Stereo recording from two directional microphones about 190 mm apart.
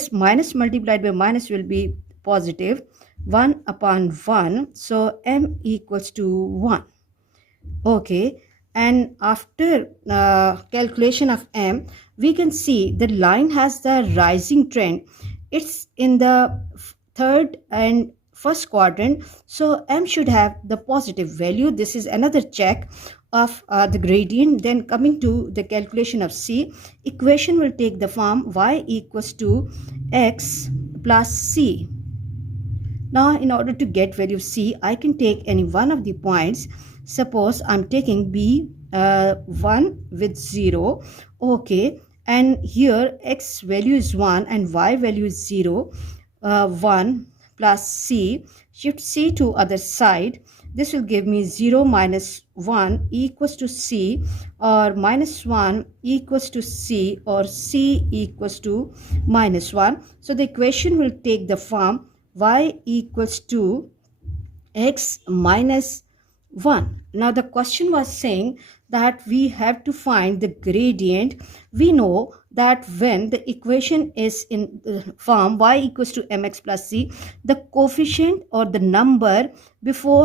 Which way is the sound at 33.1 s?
35° right (ahead or behind).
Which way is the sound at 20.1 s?
35° right (ahead or behind).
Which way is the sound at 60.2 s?
30° right (ahead or behind).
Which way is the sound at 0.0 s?
40° right (ahead or behind).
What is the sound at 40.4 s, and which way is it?
A woman's voice, 35° right (ahead or behind).